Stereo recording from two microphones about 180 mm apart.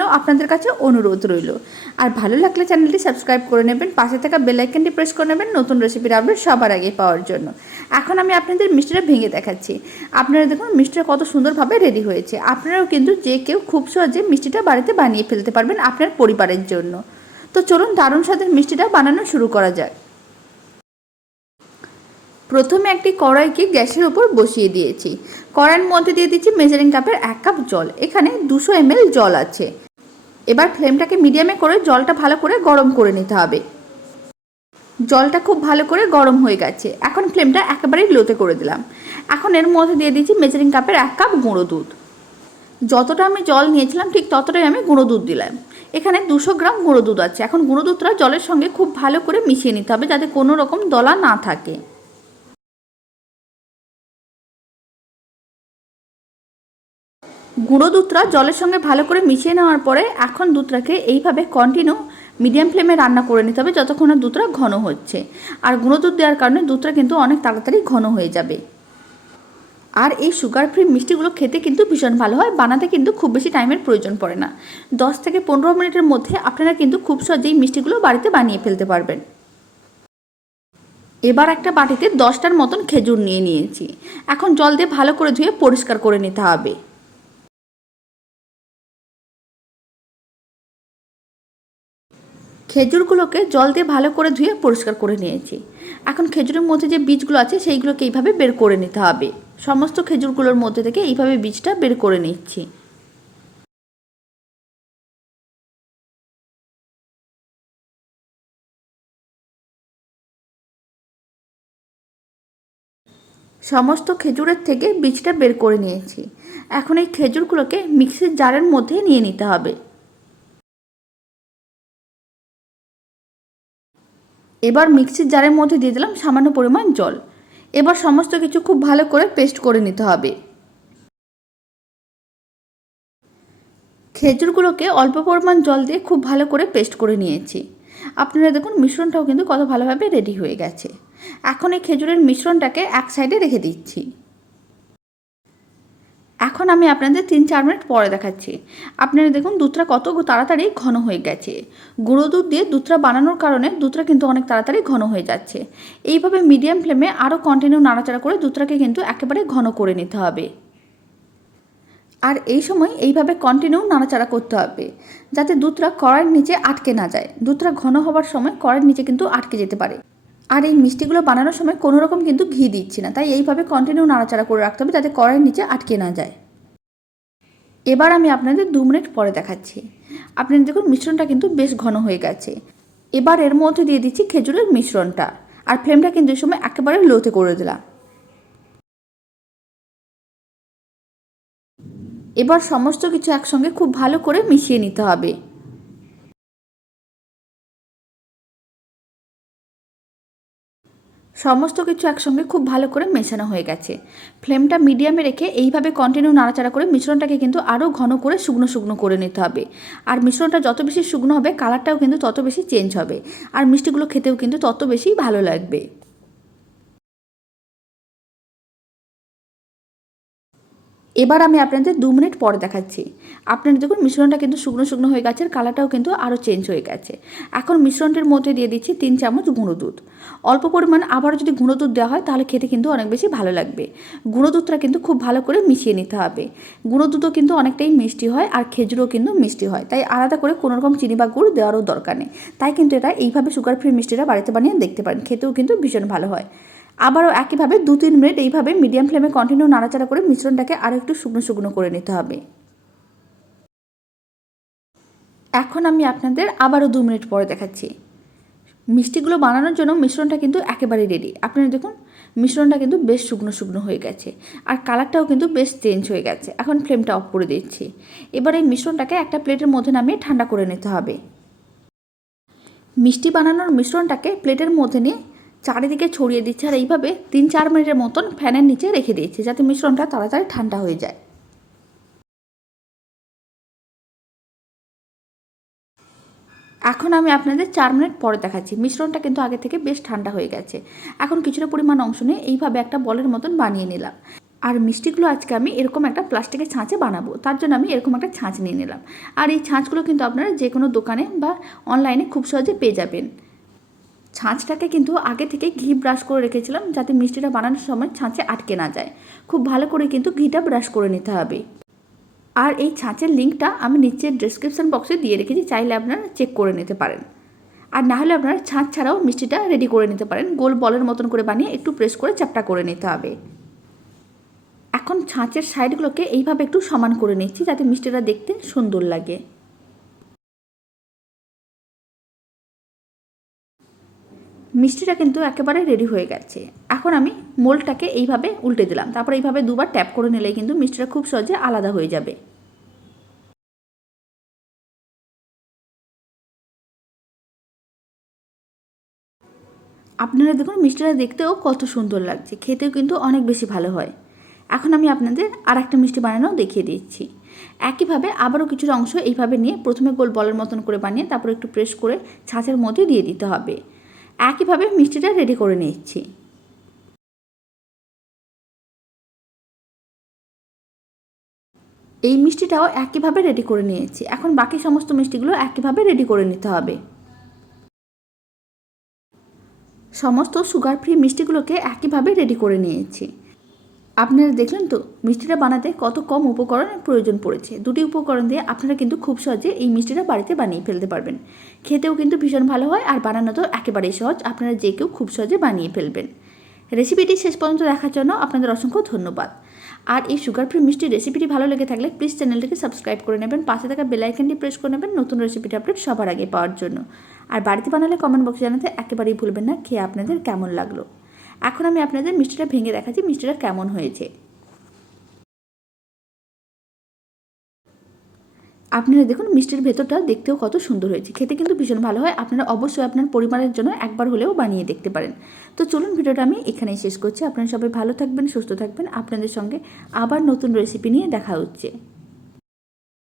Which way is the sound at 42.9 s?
15° right (ahead or behind).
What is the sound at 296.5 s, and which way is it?
A woman's voice, 10° right (ahead or behind).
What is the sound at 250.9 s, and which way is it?
A woman's voice, 10° right (ahead or behind).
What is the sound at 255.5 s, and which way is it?
A woman's voice, 10° right (ahead or behind).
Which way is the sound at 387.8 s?
5° right (ahead or behind).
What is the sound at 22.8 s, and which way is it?
A woman's voice, 10° right (ahead or behind).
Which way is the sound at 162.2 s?
15° right (ahead or behind).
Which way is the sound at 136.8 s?
10° right (ahead or behind).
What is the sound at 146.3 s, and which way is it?
A woman's voice, 10° right (ahead or behind).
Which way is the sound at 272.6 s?
25° right (ahead or behind).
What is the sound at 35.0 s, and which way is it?
A woman's voice, 15° right (ahead or behind).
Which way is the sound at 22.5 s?
10° right (ahead or behind).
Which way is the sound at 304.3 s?
15° right (ahead or behind).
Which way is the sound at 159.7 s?
5° right (ahead or behind).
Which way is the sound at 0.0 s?
15° right (ahead or behind).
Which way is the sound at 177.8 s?
15° right (ahead or behind).